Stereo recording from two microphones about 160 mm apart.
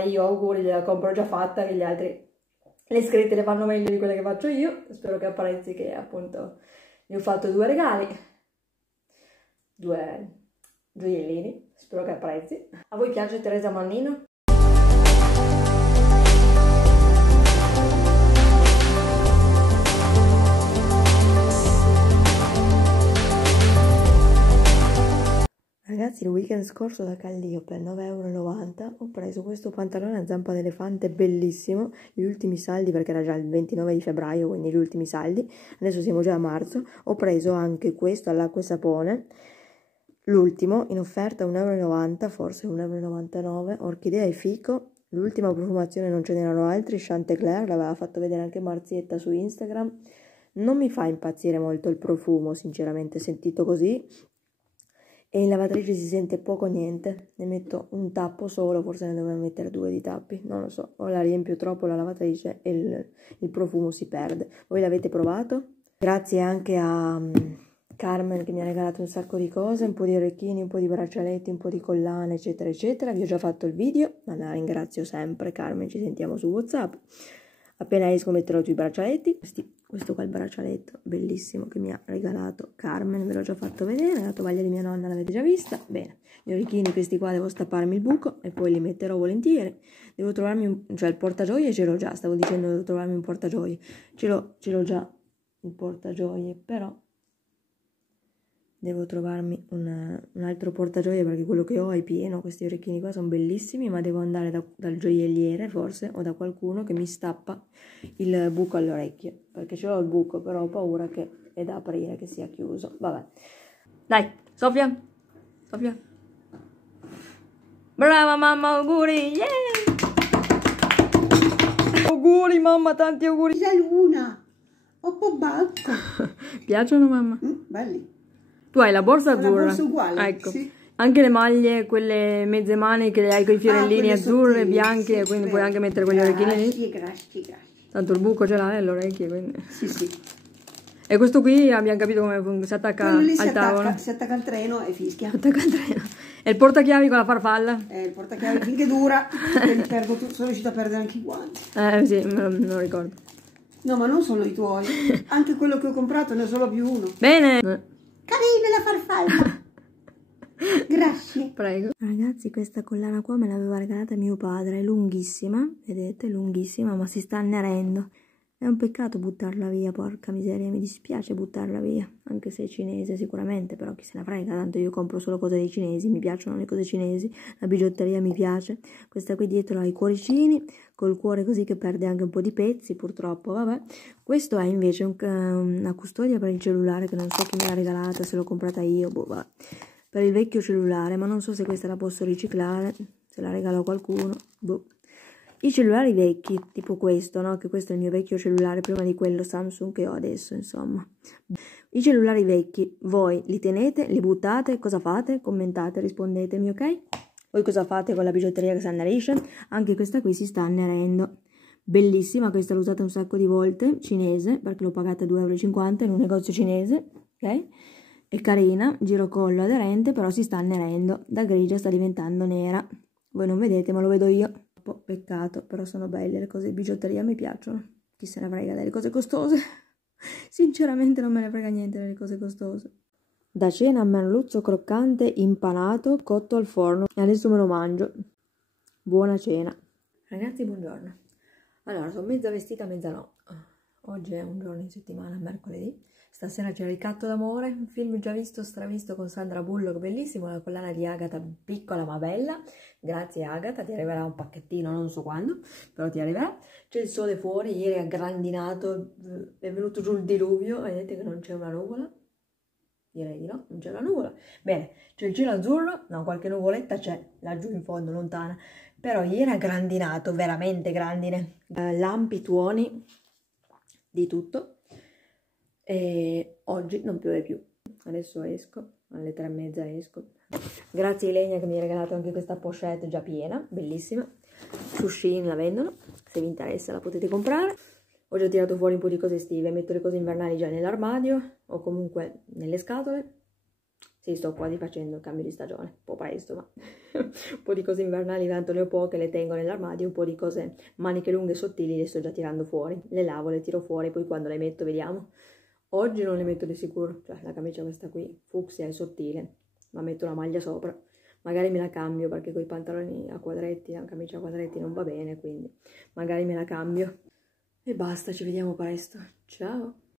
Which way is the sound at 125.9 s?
5° right (ahead or behind).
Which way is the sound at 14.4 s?
Centre (ahead or behind).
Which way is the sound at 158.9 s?
10° right (ahead or behind).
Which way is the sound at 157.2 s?
Centre (ahead or behind).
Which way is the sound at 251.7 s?
15° right (ahead or behind).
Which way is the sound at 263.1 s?
10° left (ahead or behind).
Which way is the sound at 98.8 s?
Centre (ahead or behind).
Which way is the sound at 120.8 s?
65° left (ahead or behind).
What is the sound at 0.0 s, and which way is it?
Speech, 10° right (ahead or behind).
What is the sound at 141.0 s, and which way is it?
Speech, 5° right (ahead or behind).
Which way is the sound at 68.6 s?
10° left (ahead or behind).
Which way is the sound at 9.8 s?
10° right (ahead or behind).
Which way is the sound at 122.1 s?
5° left (ahead or behind).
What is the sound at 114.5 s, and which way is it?
Speech, 5° right (ahead or behind).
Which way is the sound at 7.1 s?
15° right (ahead or behind).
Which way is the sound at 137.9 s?
5° right (ahead or behind).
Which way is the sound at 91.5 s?
Centre (ahead or behind).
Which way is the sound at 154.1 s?
90° right.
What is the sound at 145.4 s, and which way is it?
Speech, centre (ahead or behind).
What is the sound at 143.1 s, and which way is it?
A woman's voice, 20° right (ahead or behind).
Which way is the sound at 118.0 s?
5° right (ahead or behind).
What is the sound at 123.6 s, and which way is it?
A woman's voice, 20° right (ahead or behind).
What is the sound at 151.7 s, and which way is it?
Speech, 10° right (ahead or behind).